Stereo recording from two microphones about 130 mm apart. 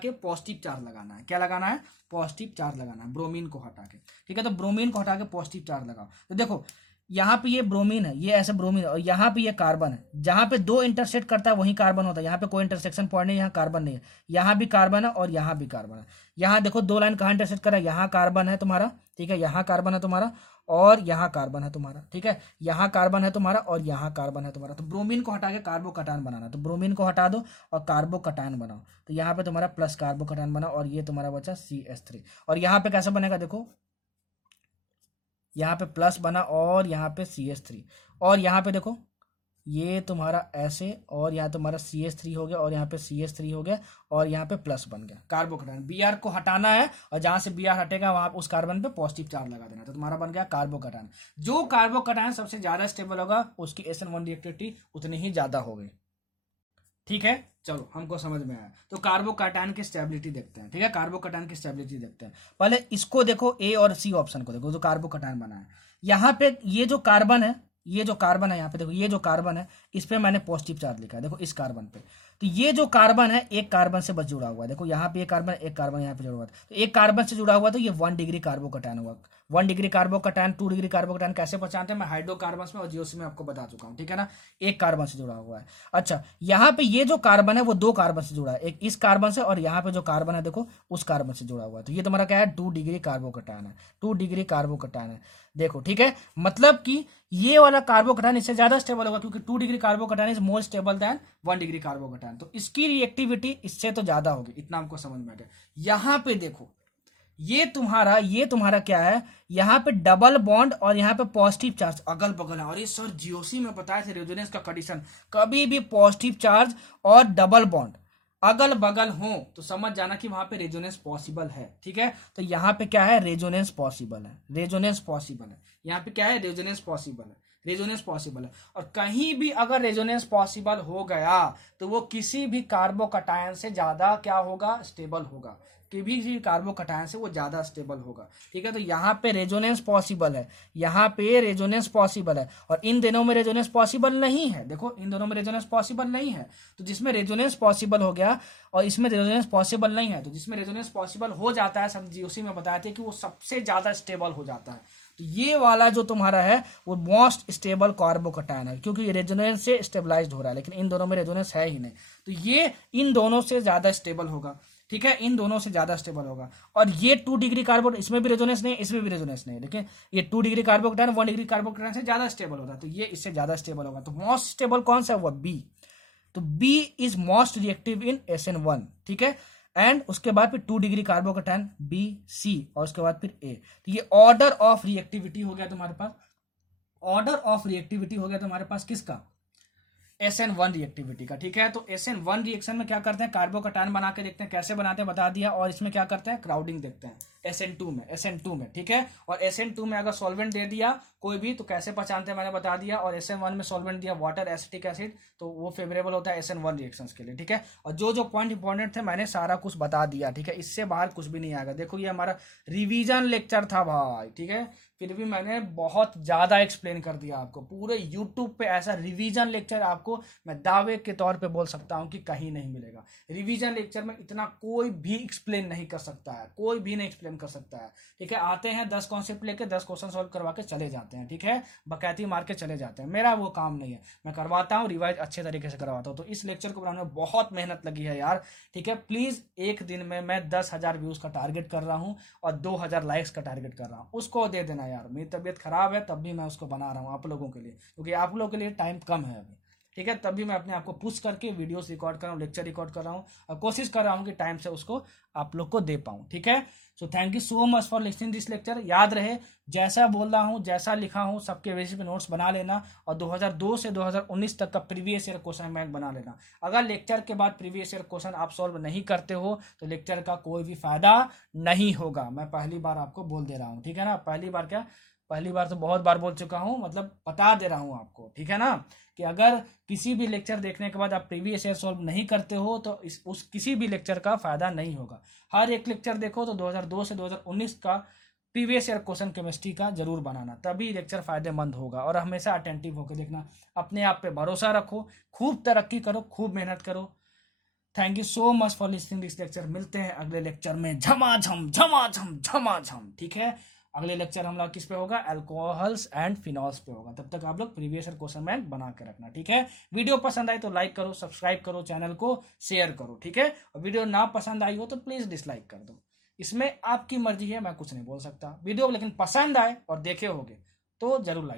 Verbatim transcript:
के positive charge लगाना है। क्या लगाना है? पॉजिटिव चार्ज लगाना है ब्रोमीन को हटा के। ठीक है, तो ब्रोमीन को हटा के पॉजिटिव चार्ज लगाओ। तो देखो यहाँ पे ये ब्रोमीन है, ये ऐसे ब्रोमीन है, और यहाँ पे ये कार्बन है। जहाँ पे दो इंटरसेक्ट करता है वहीं कार्बन होता है। यहाँ पे कोई इंटरसेक्शन पॉइंट नहीं, यहाँ कार्बन नहीं है। यहाँ भी कार्बन है और यहाँ भी कार्बन है। यहाँ देखो दो लाइन कहाँ इंटरसेक्ट कर रहा है, यहाँ कार्बन है तुम्हारा, ठीक है, यहाँ कार्बन है तुम्हारा और यहाँ कार्बन है तुम्हारा। ठीक है, यहाँ कार्बन है तुम्हारा और यहाँ कार्बन है तुम्हारा। तो ब्रोमीन को हटा के कार्बोकटायन बनाना, तो ब्रोमीन को हटा दो और कार्बोकटायन बनाओ। तो यहाँ पे तुम्हारा प्लस कार्बोकटायन बना और ये तुम्हारा बचा सी एच थ्री। और यहाँ पे कैसे बनेगा देखो, यहाँ पे प्लस बना और यहाँ पे सी एच थ्री, और यहाँ पे देखो ये तुम्हारा ऐसे और यहाँ तुम्हारा सी एच थ्री हो गया और यहाँ पे सी एच थ्री हो गया और यहाँ पे प्लस बन गया कार्बोकटायन। बी आर को हटाना है और जहाँ से बी आर हटेगा वहाँ उस कार्बन पे पॉजिटिव चार्ज लगा देना। तो तुम्हारा बन गया कार्बोकटायन। जो कार्बोकटायन सबसे ज्यादा स्टेबल होगा उसकी एस एन वन रिएक्टिविटी उतनी ही ज्यादा होगी। ठीक है, चलो हमको समझ में आया। तो कार्बोकटायन की स्टेबिलिटी देखते हैं। ठीक है, कार्बोकटायन की स्टेबिलिटी देखते हैं। पहले इसको देखो, ए और सी ऑप्शन को देखो, जो कार्बोकटायन बना है। यहाँ पे ये जो कार्बन है, ये जो कार्बन है यहाँ पे देखो, ये जो कार्बन है इस पे मैंने पॉजिटिव चार्ज लिखा है। देखो इस कार्बन पे, तो ये जो कार्बन है एक कार्बन से बस जुड़ा हुआ है। देखो यहाँ पे एक कार्बन, एक कार्बन यहाँ पे जुड़ा हुआ है। तो एक कार्बन से जुड़ा हुआ तो ये वन डिग्री कार्बोकटायन हुआ। One degree carbocation, two degree carbocation कैसे पहचानते हैं, मैं हाइड्रोकार्बन में और जीओसी में आपको बता चुका हूँ। ठीक है ना, एक कार्बन से जुड़ा हुआ है। अच्छा, यहाँ पे ये जो कार्बन है वो दो कार्बन से जुड़ा है, एक इस कार्बन से और यहाँ पे जो कार्बन है देखो उस कार्बन से जुड़ा हुआ है। तो ये तुम्हारा क्या है, टू डिग्री कार्बोकटायन है, टू डिग्री कार्बोकटायन है। देखो ठीक है, मतलब कि ये वाला कार्बोकटायन इससे ज्यादा स्टेबल होगा क्योंकि two degree carbocation is more stable then one degree carbocation. तो इसकी रिएक्टिविटी इससे तो ज्यादा होगी, इतना हमको समझ में आ गया। यहाँ पे देखो ये तुम्हारा ये तुम्हारा क्या है, यहाँ पे डबल बॉन्ड और यहाँ पे पॉजिटिव चार्ज अगल बगल है। और ये सर जीओसी में बताया थे रेजोनेंस का कंडीशन, कभी भी पॉजिटिव चार्ज और डबल बॉन्ड अगल बगल हो तो समझ जाना कि वहां पे रेजोनेंस पॉसिबल है। ठीक है, तो यहाँ पे क्या है, रेजोनेंस पॉसिबल है, रेजोनेंस पॉसिबल है। यहाँ पे क्या है, रेजोनेंस पॉसिबल है, रेजोनेंस पॉसिबल है। और कहीं भी अगर रेजोनेंस पॉसिबल हो गया तो वो किसी भी कार्बोकटायन से ज्यादा क्या होगा, स्टेबल होगा। किसी भी कार्बोकटायन से वो ज्यादा स्टेबल होगा। ठीक है, तो यहाँ पे रेजोनेंस पॉसिबल है, यहाँ पे रेजोनेंस पॉसिबल है और इन दोनों में रेजोनेंस पॉसिबल नहीं है। देखो इन दोनों में रेजोनेंस पॉसिबल नहीं है, तो जिसमें रेजोनेंस पॉसिबल हो गया और इसमें रेजोनेंस पॉसिबल नहीं है, तो जिसमें रेजोनेंस पॉसिबल हो जाता है, सब जीओसी में बताए थे कि वो सबसे ज्यादा स्टेबल हो जाता है। तो ये वाला जो तुम्हारा है वो मोस्ट स्टेबल कार्बोकटायन है क्योंकि रेजोनेंस से स्टेबलाइज्ड हो रहा है, लेकिन इन दोनों में रेजोनेंस है ही नहीं, तो ये इन दोनों से ज्यादा स्टेबल होगा। ठीक है, इन दोनों से ज्यादा स्टेबल होगा। और ये टू डिग्री कार्बो, इसमें भी रेजोनेंस नहीं, इसमें भी रेजोनेंस नहीं, लेकिन ये two degree carbocation one degree carbocation से ज्यादा स्टेबल होता है, तो ये इससे ज्यादा स्टेबल होगा। तो मोस्ट स्टेबल कौन सा हुआ, बी। तो B is most reactive in S N one, ठीक है। एंड उसके बाद फिर two degree carbocation B C और उसके बाद फिर A। तो ये ऑर्डर ऑफ रिएक्टिविटी हो गया तुम्हारे पास, ऑर्डर ऑफ रिएक्टिविटी हो गया तुम्हारे पास किसका, एस एन वन रिएक्टिविटी का, ठीक है। तो एस एन वन रिएक्शन में क्या करते हैं, कार्बोकैटायन बना के देखते हैं, कैसे बनाते हैं बता दिया, और इसमें क्या करते हैं, क्राउडिंग देखते हैं एस एन टू में, एस एन टू में, ठीक है। और एस एन टू में अगर सॉल्वेंट दे दिया कोई भी तो कैसे पहचानते हैं मैंने बता दिया, और एस एन वन में सॉल्वेंट दिया वाटर एसिटिक एसिड तो वो फेवरेबल होता है एस एन वन रिएक्शंस के लिए, ठीक है। और जो जो पॉइंट इंपॉर्टेंट थे मैंने सारा कुछ बता दिया, ठीक है। इससे बाहर कुछ भी नहीं आएगा। देखो ये हमारा रिवीजन लेक्चर था भाई, ठीक है, फिर भी मैंने बहुत ज्यादा एक्सप्लेन कर दिया आपको। पूरे यूट्यूब पे ऐसा रिवीजन लेक्चर आपको मैं दावे के तौर पे बोल सकता हूँ कि कहीं नहीं मिलेगा। रिवीजन लेक्चर में इतना कोई भी एक्सप्लेन नहीं कर सकता है, कोई भी नहीं एक्सप्लेन कर सकता है, ठीक है। आते हैं दस कॉन्सेप्ट लेके दस क्वेश्चन सॉल्व करवा के चले जाते हैं, ठीक है, बकैती मार के चले जाते हैं। मेरा वो काम नहीं है, मैं करवाता हूँ रिवाइज अच्छे तरीके से करवाता हूँ। तो इस लेक्चर को बनाने में बहुत मेहनत लगी है यार, ठीक है। प्लीज एक दिन में मैं दस हजार व्यूज का टारगेट कर रहा हूँ और दो हजार लाइक्स का टारगेट कर रहा हूँ, उसको दे देना यार। मेरी तबीयत खराब है तब भी मैं उसको बना रहा हूँ आप लोगों के लिए, क्योंकि आप लोगों के लिए टाइम कम है अभी, ठीक है। तभी मैं अपने आप को पुश करके वीडियोस रिकॉर्ड कर रहा हूँ, लेक्चर रिकॉर्ड कर रहा हूँ और कोशिश कर रहा हूँ कि टाइम से उसको आप लोग को दे पाऊँ, ठीक है। So thank you so much for listening this lecture. याद रहे जैसा बोल रहा हूँ, जैसा लिखा हूँ, सबके बेसिस पे नोट्स बना लेना और दो हज़ार दो से दो हज़ार उन्नीस तक का प्रीवियस ईयर क्वेश्चन बैंक बना लेना। अगर लेक्चर के बाद प्रीवियस ईयर क्वेश्चन आप सॉल्व नहीं करते हो तो लेक्चर का कोई भी फायदा नहीं होगा। मैं पहली बार आपको बोल दे रहा हूँ, ठीक है ना। पहली बार क्या, पहली बार तो बहुत बार बोल चुका हूँ, मतलब बता दे रहा हूँ आपको, ठीक है ना, कि अगर किसी भी लेक्चर देखने के बाद आप प्रीवियस ईयर सॉल्व नहीं करते हो तो इस उस किसी भी लेक्चर का फायदा नहीं होगा। हर एक लेक्चर देखो तो दो हज़ार दो से दो हज़ार उन्नीस का प्रीवियस ईयर क्वेश्चन केमिस्ट्री का जरूर बनाना, तभी लेक्चर फायदेमंद होगा। और हमेशा अटेंटिव होकर देखना, अपने आप पे भरोसा रखो, खूब तरक्की करो, खूब मेहनत करो। Thank you so much for listening this lecture. मिलते हैं अगले लेक्चर में झमाझम झमाझम झमाझम, ठीक है। अगले लेक्चर हम लोग किस पे होगा, अल्कोहल्स एंड फिनॉल्स पे होगा। तब तक आप लोग प्रीवियस ईयर क्वेश्चन बैंक बना के रखना, ठीक है। वीडियो पसंद आई तो लाइक करो, सब्सक्राइब करो, चैनल को शेयर करो, ठीक है। और वीडियो ना पसंद आई हो तो प्लीज डिसलाइक कर दो, इसमें आपकी मर्जी है, मैं कुछ नहीं बोल सकता। वीडियो लेकिन पसंद आए और देखे होगे तो जरूर लाइक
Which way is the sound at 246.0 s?
45° left (ahead or behind).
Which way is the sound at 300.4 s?
55° left (ahead or behind).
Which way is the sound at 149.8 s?
50° left (ahead or behind).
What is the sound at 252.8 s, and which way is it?
Speech, 25° left (ahead or behind).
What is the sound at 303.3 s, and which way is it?
Speech, 60° left (ahead or behind).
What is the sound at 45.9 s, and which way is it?
Speech, 50° left (ahead or behind).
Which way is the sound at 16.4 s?
45° left (ahead or behind).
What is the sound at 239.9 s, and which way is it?
Speech, 20° left (ahead or behind).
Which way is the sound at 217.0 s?
40° left (ahead or behind).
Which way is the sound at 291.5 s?
5° right (ahead or behind).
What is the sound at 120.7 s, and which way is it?
Speech, 50° left (ahead or behind).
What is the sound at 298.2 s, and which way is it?
Speech, 60° left (ahead or behind).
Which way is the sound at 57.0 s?
35° left (ahead or behind).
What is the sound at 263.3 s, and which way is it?
Speech, 20° left (ahead or behind).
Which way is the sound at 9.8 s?
85° left.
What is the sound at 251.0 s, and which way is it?
Speech, 55° left (ahead or behind).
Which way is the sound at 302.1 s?
20° left (ahead or behind).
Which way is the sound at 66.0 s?
55° left (ahead or behind).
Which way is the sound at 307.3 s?
60° left (ahead or behind).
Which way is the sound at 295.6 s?
50° left (ahead or behind).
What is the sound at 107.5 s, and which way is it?
Speech, 40° left (ahead or behind).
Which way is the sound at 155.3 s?
45° left (ahead or behind).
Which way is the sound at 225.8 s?
35° left (ahead or behind).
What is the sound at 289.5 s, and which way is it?
Speech, 65° left (ahead or behind).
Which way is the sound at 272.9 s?
70° left (ahead or behind).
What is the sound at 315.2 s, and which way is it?
Speech, 20° left (ahead or behind).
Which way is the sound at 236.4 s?
55° left (ahead or behind).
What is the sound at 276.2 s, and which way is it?
Speech, 20° left (ahead or behind).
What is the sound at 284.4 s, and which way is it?
Speech, 15° left (ahead or behind).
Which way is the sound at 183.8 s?
60° left (ahead or behind).